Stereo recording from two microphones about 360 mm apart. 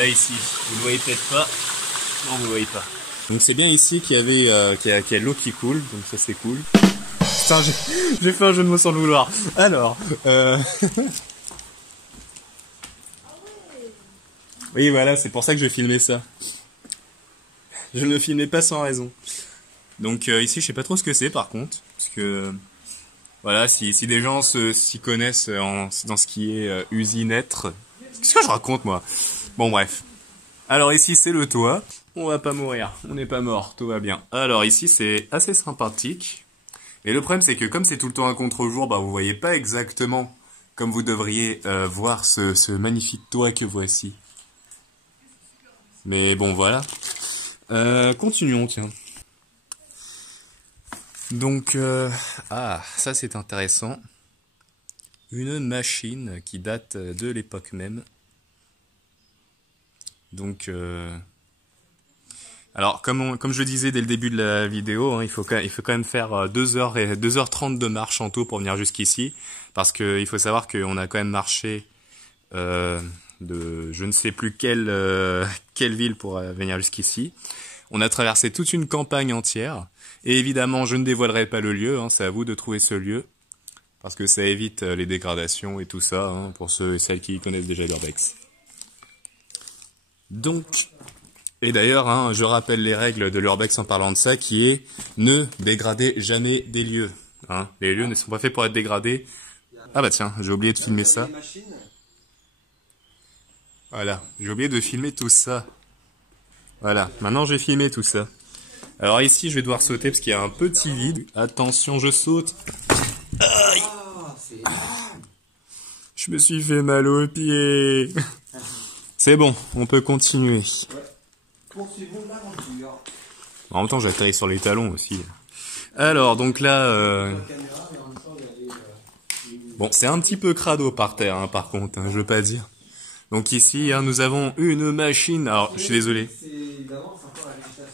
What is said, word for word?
Là ici, vous le voyez peut-être pas. Non, vous le voyez pas. Donc c'est bien ici qu'il y avait euh, qu'il y a, qu'il y a l'eau qui coule, donc ça c'est cool. Putain, j'ai fait un jeu de mots sans le vouloir. Alors, euh... oui voilà, c'est pour ça que je filmais ça. Je ne le filmais pas sans raison. Donc euh, ici, je sais pas trop ce que c'est par contre, parce que voilà, si, si des gens s'y connaissent en, dans ce qui est euh, usine-être, qu'est-ce que je raconte moi? Bon bref. Alors ici c'est le toit. On va pas mourir, on n'est pas mort, tout va bien. Alors ici c'est assez sympathique. Mais le problème c'est que comme c'est tout le temps un contre-jour, bah vous voyez pas exactement comme vous devriez euh, voir ce, ce magnifique toit que voici. Mais bon voilà. Euh, continuons tiens. Donc euh, ah ça c'est intéressant. Une machine qui date de l'époque même. Donc, euh... alors comme, on, comme je disais dès le début de la vidéo, hein, il, faut quand même, il faut quand même faire deux heures et deux heures trente de marche en tout pour venir jusqu'ici, parce que il faut savoir qu'on a quand même marché euh, de je ne sais plus quelle euh, quelle ville pour venir jusqu'ici. On a traversé toute une campagne entière, et évidemment je ne dévoilerai pas le lieu, hein, c'est à vous de trouver ce lieu, parce que ça évite les dégradations et tout ça, hein, pour ceux et celles qui connaissent déjà l'urbex. Donc, et d'ailleurs, hein, je rappelle les règles de l'urbex en parlant de ça, qui est ne dégradez jamais des lieux. Hein. Les lieux ne sont pas faits pour être dégradés. Ah bah tiens, j'ai oublié de filmer ça. Voilà, j'ai oublié de filmer tout ça. Voilà, maintenant j'ai filmé tout ça. Alors ici, je vais devoir sauter parce qu'il y a un petit vide. Attention, je saute. Aïe. Je me suis fait mal aux pieds. C'est bon, on peut continuer. En même temps, j'atterris sur les talons aussi. Alors, donc là... Euh... Bon, c'est un petit peu crado par terre, hein, par contre, hein, je veux pas dire. Donc ici, hein, nous avons une machine... Alors, je suis désolé.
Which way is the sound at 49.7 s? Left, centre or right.
Centre.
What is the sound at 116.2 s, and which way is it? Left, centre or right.
A man's voice, centre.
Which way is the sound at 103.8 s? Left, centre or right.
Centre.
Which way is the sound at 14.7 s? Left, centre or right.
Centre.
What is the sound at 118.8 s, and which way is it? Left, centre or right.
Speech, centre.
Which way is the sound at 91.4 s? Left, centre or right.
Centre.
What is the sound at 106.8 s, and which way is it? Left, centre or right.
A man's voice, centre.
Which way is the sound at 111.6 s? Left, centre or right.
Centre.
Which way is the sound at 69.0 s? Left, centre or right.
Centre.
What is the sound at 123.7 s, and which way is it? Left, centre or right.
A man's voice, centre.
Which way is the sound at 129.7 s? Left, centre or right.
Centre.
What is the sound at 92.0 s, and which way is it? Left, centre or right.
Speech, centre.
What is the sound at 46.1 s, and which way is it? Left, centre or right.
Speech, centre.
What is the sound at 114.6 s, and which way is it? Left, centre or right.
Speech, centre.